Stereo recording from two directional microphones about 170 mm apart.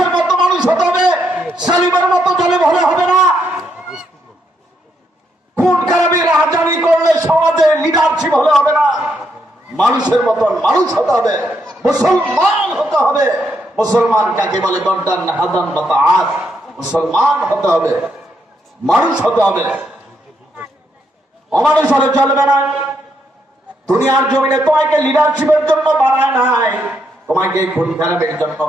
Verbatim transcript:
মতো মানুষ হতে হবে, সালিমের মতো জালেম হলে হবে না। খুন খারাপি রাহাজানি করলে সমাজে লিডারশিপ হলে হবে না। মানুষের মতন মানুষ হতে হবে, মুসলমান হতে হবে। মুসলমান কাকে বলে? গন্ডান হাদান বাতাআত। মুসলমান হতে হবে, মানুষ হতে হবে, অমানুষ হলে চলবে না। দুনিয়ার জমিনে তোমাকে লিডারশিপের জন্য বানায় নাই, তোমাকে খুন খারাপের জন্য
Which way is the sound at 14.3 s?
20° right (ahead or behind).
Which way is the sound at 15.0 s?
20° right (ahead or behind).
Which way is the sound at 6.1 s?
20° right (ahead or behind).